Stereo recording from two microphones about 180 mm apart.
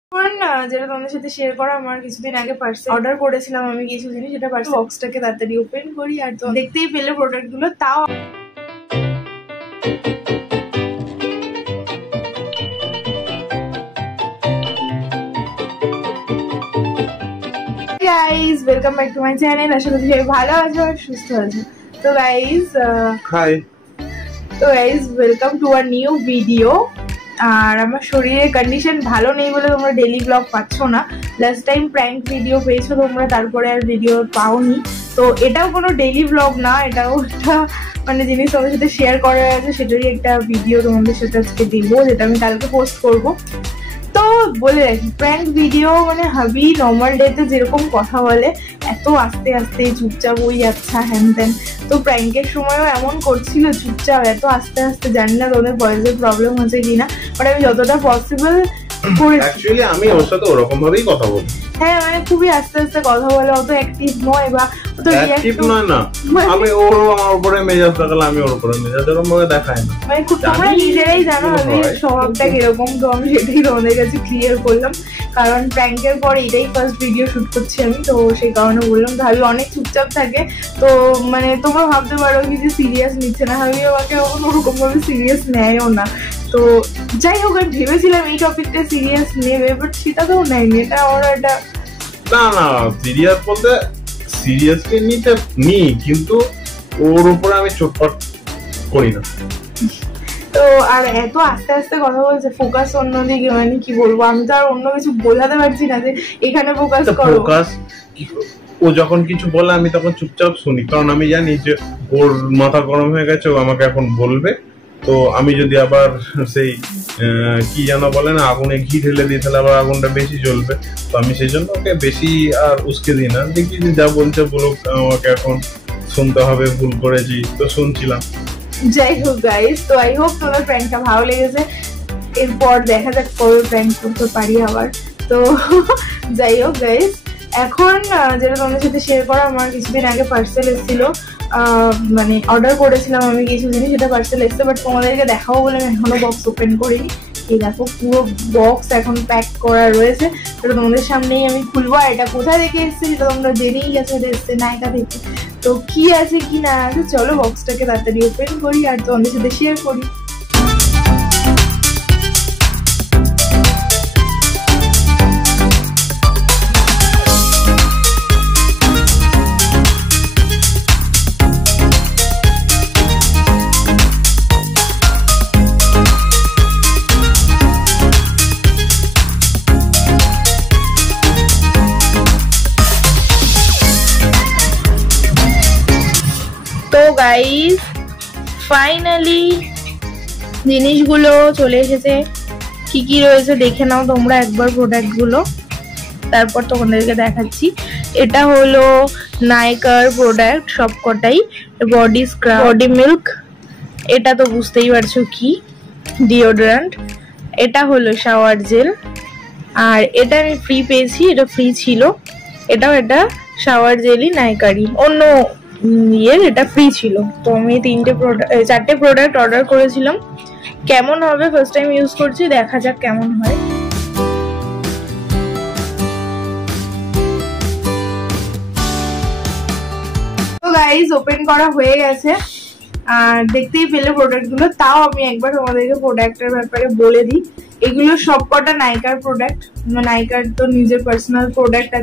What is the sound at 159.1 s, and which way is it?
Music, 20° left (ahead or behind).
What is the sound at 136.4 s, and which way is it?
Speech, 20° left (ahead or behind).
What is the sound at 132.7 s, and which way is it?
Speech, 20° left (ahead or behind).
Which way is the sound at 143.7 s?
Centre (ahead or behind).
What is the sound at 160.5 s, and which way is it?
Music, centre (ahead or behind).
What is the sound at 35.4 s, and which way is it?
A woman's voice, 15° left (ahead or behind).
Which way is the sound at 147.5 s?
Centre (ahead or behind).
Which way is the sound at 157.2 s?
Centre (ahead or behind).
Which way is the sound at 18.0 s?
20° left (ahead or behind).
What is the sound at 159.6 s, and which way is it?
Speech, 15° left (ahead or behind).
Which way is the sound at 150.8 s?
15° left (ahead or behind).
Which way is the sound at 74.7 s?
Centre (ahead or behind).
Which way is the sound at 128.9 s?
20° left (ahead or behind).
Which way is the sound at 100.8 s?
15° left (ahead or behind).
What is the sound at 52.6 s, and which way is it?
Speech, 15° left (ahead or behind).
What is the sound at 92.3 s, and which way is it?
Speech, centre (ahead or behind).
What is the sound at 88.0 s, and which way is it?
Music, 15° left (ahead or behind).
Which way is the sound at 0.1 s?
15° left (ahead or behind).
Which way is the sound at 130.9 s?
20° left (ahead or behind).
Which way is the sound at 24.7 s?
15° left (ahead or behind).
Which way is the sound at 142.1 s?
20° left (ahead or behind).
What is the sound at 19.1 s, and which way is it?
Speech, 15° left (ahead or behind).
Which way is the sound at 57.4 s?
15° left (ahead or behind).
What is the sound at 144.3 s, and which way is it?
Speech, 15° left (ahead or behind).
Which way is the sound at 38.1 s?
15° left (ahead or behind).